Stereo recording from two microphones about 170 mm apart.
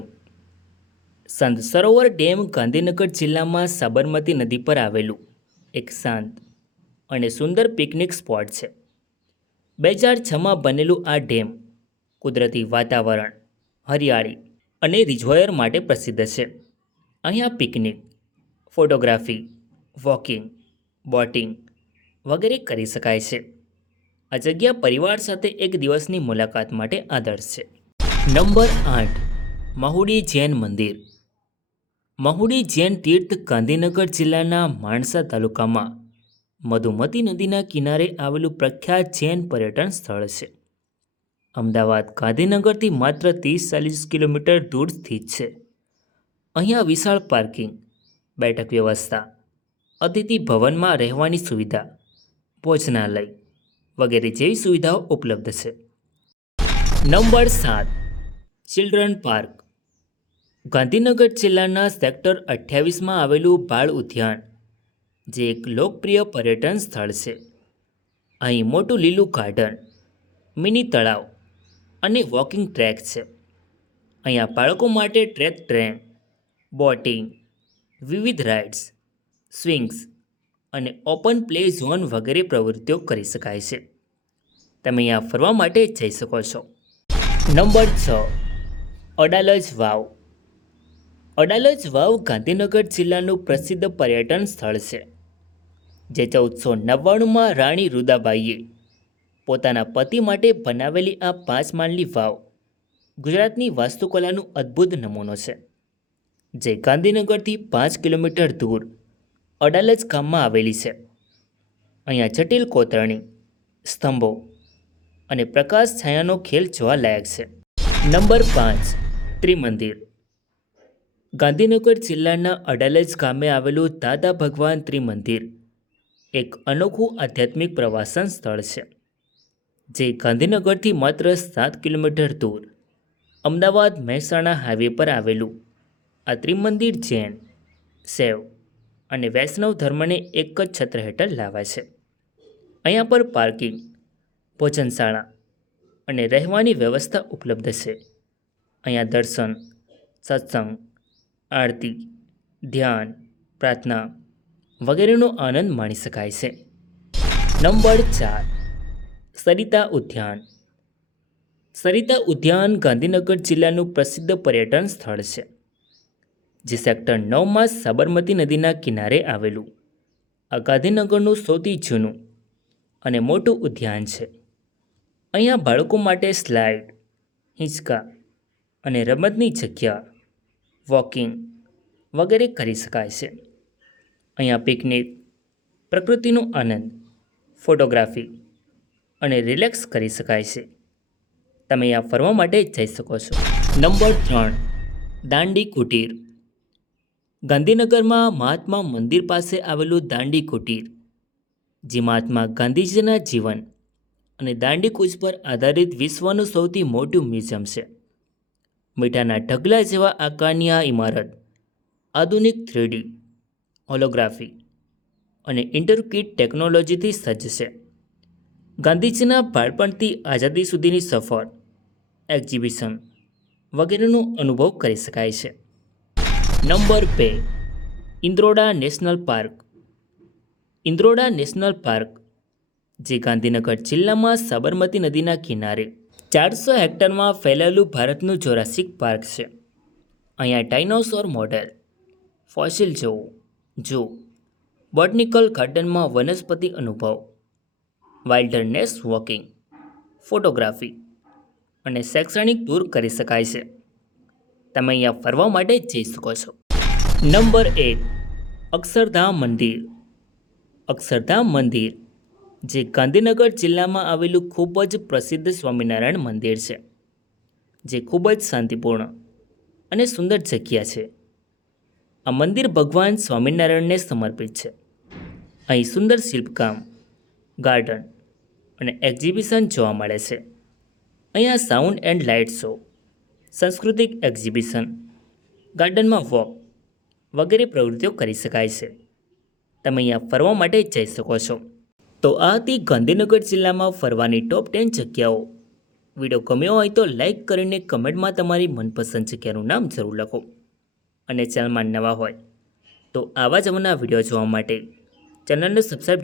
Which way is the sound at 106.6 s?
40° left (ahead or behind).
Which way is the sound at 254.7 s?
50° left (ahead or behind).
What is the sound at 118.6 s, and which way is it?
Speech, 40° left (ahead or behind).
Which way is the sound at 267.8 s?
40° left (ahead or behind).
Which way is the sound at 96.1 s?
40° left (ahead or behind).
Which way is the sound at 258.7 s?
40° left (ahead or behind).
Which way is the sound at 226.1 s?
Centre (ahead or behind).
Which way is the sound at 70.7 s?
45° left (ahead or behind).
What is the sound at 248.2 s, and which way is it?
Speech, 45° left (ahead or behind).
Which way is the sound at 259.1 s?
35° left (ahead or behind).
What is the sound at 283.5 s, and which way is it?
Speech, 40° left (ahead or behind).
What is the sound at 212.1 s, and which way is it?
Speech, 45° left (ahead or behind).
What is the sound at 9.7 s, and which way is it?
Speech, 40° left (ahead or behind).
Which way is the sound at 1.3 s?
40° left (ahead or behind).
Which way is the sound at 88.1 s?
45° left (ahead or behind).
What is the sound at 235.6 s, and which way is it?
Speech, 40° left (ahead or behind).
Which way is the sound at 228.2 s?
40° left (ahead or behind).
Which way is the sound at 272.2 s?
40° left (ahead or behind).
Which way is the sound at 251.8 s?
45° left (ahead or behind).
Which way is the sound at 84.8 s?
40° left (ahead or behind).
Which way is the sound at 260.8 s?
40° left (ahead or behind).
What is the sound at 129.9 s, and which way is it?
Speech, 40° left (ahead or behind).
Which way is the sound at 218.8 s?
45° left (ahead or behind).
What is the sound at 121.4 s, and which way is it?
Speech, 40° left (ahead or behind).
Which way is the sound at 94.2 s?
40° left (ahead or behind).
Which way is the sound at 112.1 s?
45° left (ahead or behind).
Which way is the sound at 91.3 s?
40° left (ahead or behind).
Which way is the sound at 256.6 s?
Centre (ahead or behind).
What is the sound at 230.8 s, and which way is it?
Speech, 40° left (ahead or behind).